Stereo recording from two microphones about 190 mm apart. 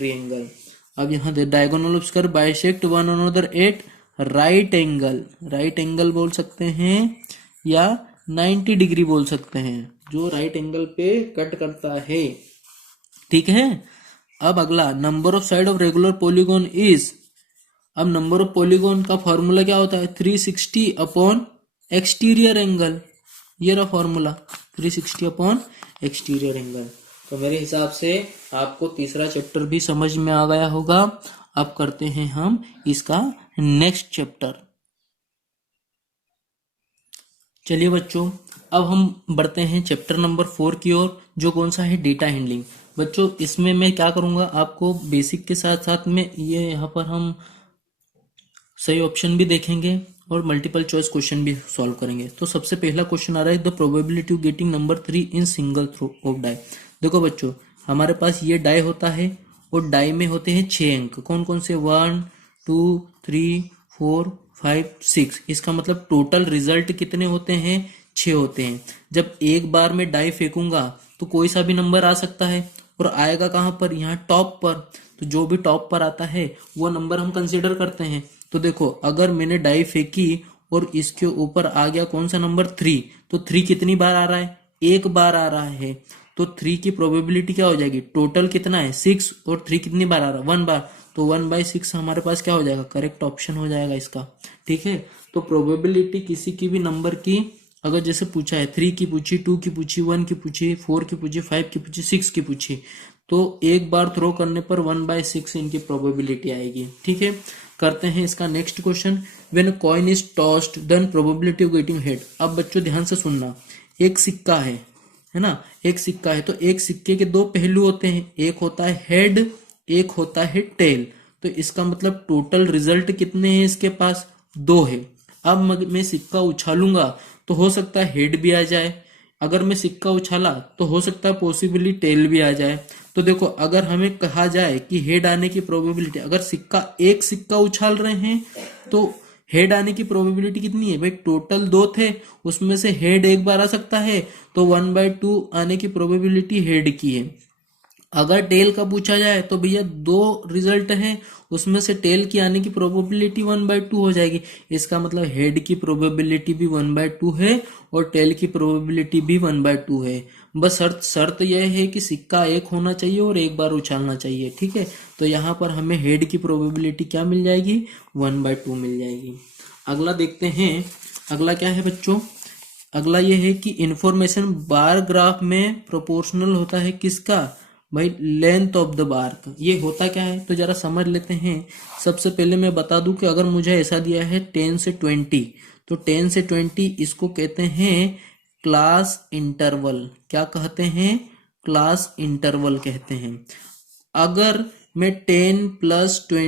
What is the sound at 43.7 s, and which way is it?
Speech, 35° right (ahead or behind).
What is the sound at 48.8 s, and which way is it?
Speech, 35° right (ahead or behind).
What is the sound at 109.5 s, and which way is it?
Speech, 50° right (ahead or behind).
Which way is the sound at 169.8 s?
30° right (ahead or behind).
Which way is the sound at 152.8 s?
45° right (ahead or behind).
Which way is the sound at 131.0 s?
45° right (ahead or behind).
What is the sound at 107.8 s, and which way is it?
Speech, 40° right (ahead or behind).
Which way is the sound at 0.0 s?
40° right (ahead or behind).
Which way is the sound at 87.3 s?
40° right (ahead or behind).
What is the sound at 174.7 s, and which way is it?
Speech, 40° right (ahead or behind).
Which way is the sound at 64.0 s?
45° right (ahead or behind).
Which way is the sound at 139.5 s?
40° right (ahead or behind).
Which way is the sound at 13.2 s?
40° right (ahead or behind).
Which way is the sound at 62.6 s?
45° right (ahead or behind).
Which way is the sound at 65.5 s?
45° right (ahead or behind).